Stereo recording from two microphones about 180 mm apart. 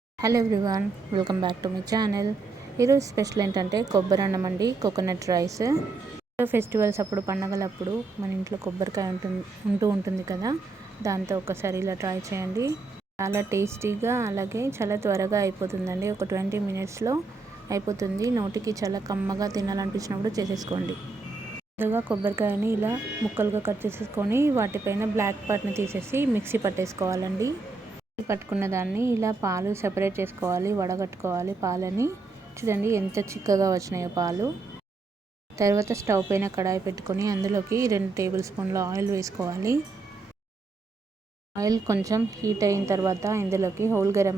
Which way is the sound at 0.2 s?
20° right (ahead or behind).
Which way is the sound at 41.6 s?
20° right (ahead or behind).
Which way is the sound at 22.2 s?
10° right (ahead or behind).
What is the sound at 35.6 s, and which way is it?
Speech, 15° right (ahead or behind).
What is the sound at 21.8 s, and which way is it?
Speech, 10° right (ahead or behind).